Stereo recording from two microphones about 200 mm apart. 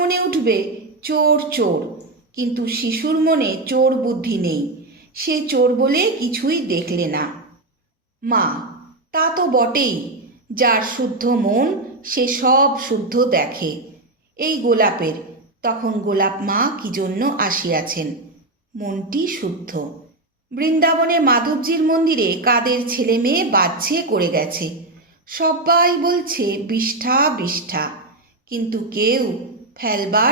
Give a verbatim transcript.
মনে উঠবে চোর চোর, কিন্তু শিশুর মনে চোর বুদ্ধি নেই, সে চোর বলে কিছুই দেখলে না। মা, তা তো বটেই, যার শুদ্ধ মন সে সব শুদ্ধ দেখে। এই গোলাপের, তখন গোলাপ মা কি জন্য আসিয়াছেন, মনটি শুদ্ধ। বৃন্দাবনে মাধবজির মন্দিরে কাদের ছেলে মেয়ে বাজছে করে গেছে, সবাই বলছে বিষ্ঠা বিষ্ঠা, কিন্তু কেউ ফেলবার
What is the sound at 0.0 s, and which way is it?
A woman's voice, 45° right (ahead or behind).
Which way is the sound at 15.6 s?
45° right (ahead or behind).